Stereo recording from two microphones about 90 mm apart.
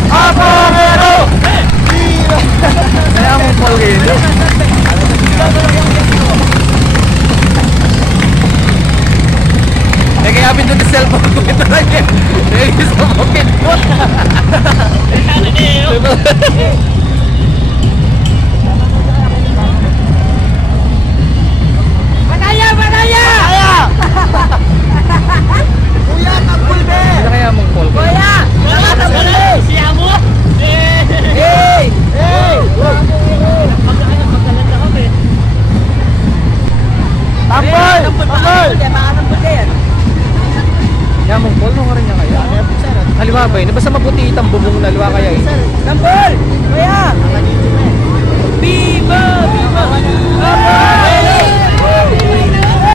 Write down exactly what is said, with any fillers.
¡Habanero! Veamos un poquito. Eh, kaya pinto di cellphone ko ito lang eh. Eh, gusto mo pinpot. Madaya! Madaya! Kuya, kapulbe! Ano kaya mong call ko? Kuya! Kuya, kapulbe! Siya mo? Hey! Hey! Hey! Magkakalanda kami. Tambol! Tambol! Makakambol yan. Kaya mong call mo ka rin niya kaya? Kaliwa ba yun? Basta mabuti itang bubong na liwa kaya eh. Tambol! Kuya! Viva! Viva!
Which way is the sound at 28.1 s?
30° right (ahead or behind).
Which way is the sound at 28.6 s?
40° right (ahead or behind).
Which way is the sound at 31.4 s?
40° right (ahead or behind).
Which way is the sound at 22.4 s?
15° left (ahead or behind).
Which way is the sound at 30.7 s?
50° right (ahead or behind).